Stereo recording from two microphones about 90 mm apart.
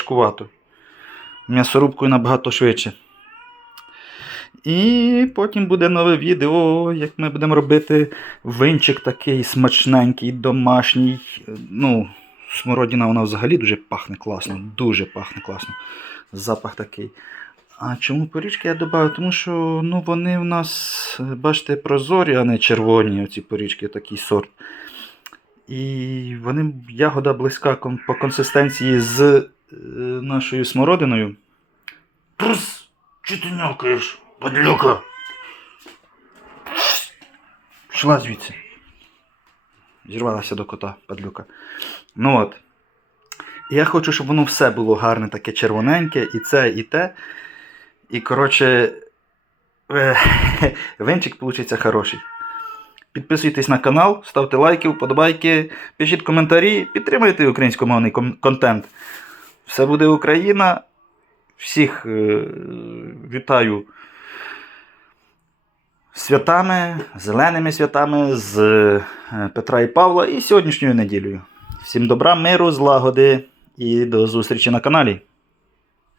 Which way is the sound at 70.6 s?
35° left (ahead or behind).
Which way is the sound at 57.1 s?
30° left (ahead or behind).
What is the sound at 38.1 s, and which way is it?
Speech, 20° left (ahead or behind).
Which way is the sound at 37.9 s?
20° left (ahead or behind).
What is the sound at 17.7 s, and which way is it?
Speech, 15° left (ahead or behind).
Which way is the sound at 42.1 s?
20° left (ahead or behind).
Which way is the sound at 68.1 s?
5° left (ahead or behind).